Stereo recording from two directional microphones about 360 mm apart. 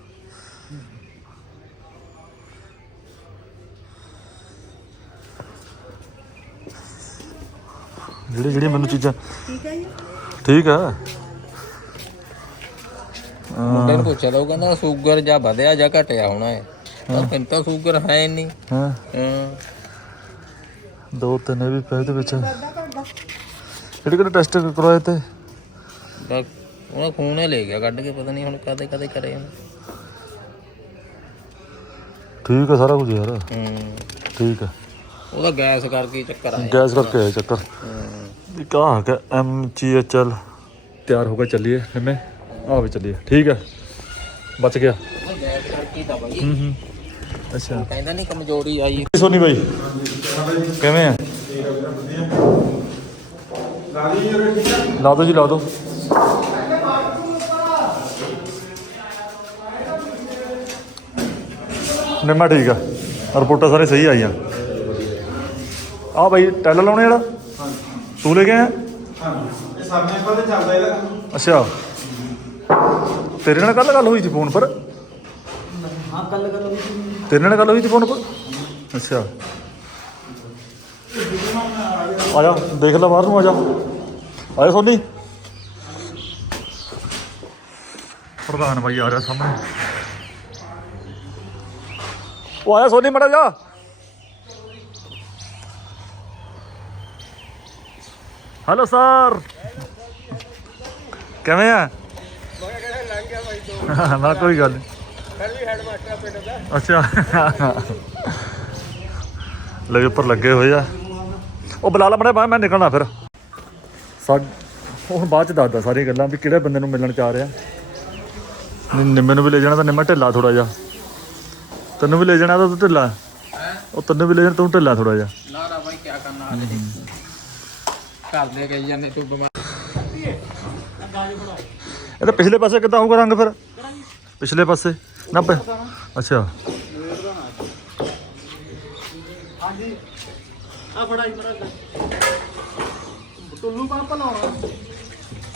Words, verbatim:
ਜਿਹੜੇ ਜਿਹੜੀਆਂ ਮੈਨੂੰ ਚੀਜ਼ਾਂ ਠੀਕ ਹੈ ਜੀ ਠੀਕ ਆ। ਮੁੰਡੇ ਨੂੰ ਪੁੱਛਿਆ ਤਾਂ ਉਹ ਕਹਿੰਦਾ ਸ਼ੂਗਰ ਜਾਂ ਵਧਿਆ ਜਾਂ ਘਟਿਆ ਹੋਣਾ ਹੈ। ਮੈਨੂੰ ਤਾਂ ਸ਼ੂਗਰ ਹੈ ਨਹੀਂ। ਹਾਂ ਹਾਂ ਦੋ ਤਿੰਨ ਵੀ ਪਏ ਦੇ ਵਿੱਚ। ਕਿਹੜੇ ਕਿਹੜੇ ਟੈਸਟ ਕਰਵਾਏ ਤੇ ਉਹ ਖੂਨ ਹੀ ਲੈ ਗਿਆ ਕੱਢ ਕੇ, ਪਤਾ ਨਹੀਂ ਹੁਣ ਕਦੇ ਕਦੇ ਕਰੇ। ਠੀਕ ਆ ਸਾਰਾ ਕੁਝ ਯਾਰ। ਹੂੰ ਠੀਕ ਆ। ਉਹਦਾ ਗੈਸ ਕਰਕੇ ਚੱਕਰ ਆਇਆ। ਗੈਸ ਕਰਕੇ ਆਇਆ ਚੱਕਰ। ਵੀ ਕਹਾਂ ਕਿ ਐਮ ਜੀ ਐਚ ਐਲ ਤਿਆਰ ਹੋ ਕੇ ਚੱਲੀਏ ਐਵੇਂ ਆ ਵੀ ਚੱਲੀਏ। ਠੀਕ ਹੈ ਬਚ ਗਿਆ। ਹੂੰ ਹੂੰ ਅੱਛਾ ਕਹਿੰਦਾ ਨਹੀਂ ਕਮਜ਼ੋਰੀ ਆਈ। ਸੋਨੀ ਬਾਈ ਕਿਵੇਂ ਆ? ਲਾ ਦੋ ਜੀ ਲਾ ਦੋ। ਨਿੰਮਾ ਠੀਕ ਆ, ਰਿਪੋਰਟਾਂ ਸਾਰੇ ਸਹੀ ਆਈਆਂ। ਆ ਬਾਈ ਟੈਲ ਲਾਉਣੇ ਵਾਲਾ ਤੂੰ ਲੈ ਕੇ ਆਇਆ? ਅੱਛਾ ਤੇਰੇ ਨਾਲ ਕੱਲ ਗੱਲ ਹੋਈ ਸੀ ਫੋਨ ਪਰ? ਤੇਰੇ ਨਾਲ ਗੱਲ ਹੋਈ ਸੀ ਫੋਨ ਪਰ? ਅੱਛਾ ਆ ਜਾ ਦੇਖ ਲੈ ਬਾਹਰ ਨੂੰ। ਆ ਜਾ ਆ ਜਾ ਸੋਨੀ। ਪ੍ਰਧਾਨ ਬਾਈ ਆ ਰਿਹਾ ਸਾਹਮਣੇ। ਉਹ ਆਇਆ ਸੋਨੀ ਮਾੜਾ ਜਾ। हेलो सर किवें आ? ना कोई गल नहीं। अच्छा लगे उपर लगे हुए आ। वो बुला ला मड़ा बाहर, मैं निकलना फिर। ਹੁਣ ਬਾਅਦ ਚ ਦੱਸਦਾ ਸਾਰੀਆਂ ਗੱਲਾਂ ਵੀ ਕਿਹੜੇ ਬੰਦੇ ਨੂੰ ਮਿਲਣ ਚਾਹ ਰਿਹਾ। ਨਿੰਮੇ ਨੂੰ ਵੀ ਲੈ ਜਾਣਾ ਤਾਂ ਨਿੰਮਾ ਢਿੱਲਾ ਥੋੜਾ ਜਿਹਾ। ਤੈਨੂੰ ਵੀ ਲੈ ਜਾਣਾ ਤਾਂ ਤੂੰ ਢਿੱਲਾ। ਉਹ ਤੈਨੂੰ ਵੀ ਲੈ ਜਾਣਾ ਤੂੰ ਢਿੱਲਾ ਥੋੜਾ ਜਿਹਾ। ਨਾ ਨਾ ਭਾਈ ਕੀ ਕਰਨਾ ਘਰ ਦੇ ਕਹੀ ਜਾਂਦੇ ਤੂੰ ਬਿਮਾਰ। ਇਹ ਤਾਂ ਪਿਛਲੇ ਪਾਸੇ ਕਿੱਦਾਂ ਹੋਊਗਾ ਰੰਗ ਫਿਰ? ਪਿਛਲੇ ਪਾਸੇ ਨਾ ਪੈ। ਅੱਛਾ ਹਾਂਜੀ ਆ ਫੜਾਈ ਮਰਾ ਟੁੱਲੂ ਪੰਪ ਲਾਉਣਾ।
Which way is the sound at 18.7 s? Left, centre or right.
Centre.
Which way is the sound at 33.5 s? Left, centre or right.
Left.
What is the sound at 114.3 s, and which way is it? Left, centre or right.
A man's voice, centre.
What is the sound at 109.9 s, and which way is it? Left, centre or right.
Speech, centre.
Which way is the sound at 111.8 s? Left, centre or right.
Centre.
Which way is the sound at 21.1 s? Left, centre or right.
Centre.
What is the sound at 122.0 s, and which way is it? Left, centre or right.
A man's voice, centre.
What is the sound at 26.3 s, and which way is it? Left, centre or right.
A man's voice, left.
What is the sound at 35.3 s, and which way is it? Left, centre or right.
A man's voice, left.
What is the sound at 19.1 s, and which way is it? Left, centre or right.
Speech, left.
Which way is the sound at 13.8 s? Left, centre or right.
Left.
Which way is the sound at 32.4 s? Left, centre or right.
Centre.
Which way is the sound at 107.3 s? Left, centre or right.
Centre.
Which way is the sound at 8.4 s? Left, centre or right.
Centre.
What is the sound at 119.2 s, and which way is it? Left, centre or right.
A man's voice, centre.